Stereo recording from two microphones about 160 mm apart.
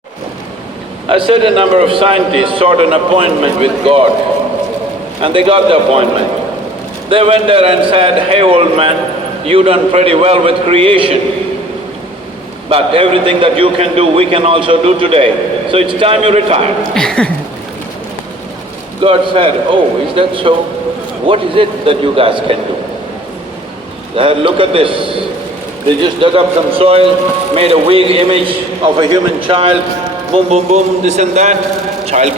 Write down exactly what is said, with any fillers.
A certain number of scientists sought an appointment with God and they got the appointment. They went there and said, "Hey old man, you done pretty well with creation, but everything that you can do, we can also do today, so it's time you retire." God said, "Oh, is that so? What is it that you guys can do?" They said, "Look at this." They just dug up some soil, made a vague image of a human child, boom, boom, boom, this and that, child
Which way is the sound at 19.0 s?
35° right (ahead or behind).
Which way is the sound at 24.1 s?
35° right (ahead or behind).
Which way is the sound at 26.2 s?
35° right (ahead or behind).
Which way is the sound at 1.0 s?
35° right (ahead or behind).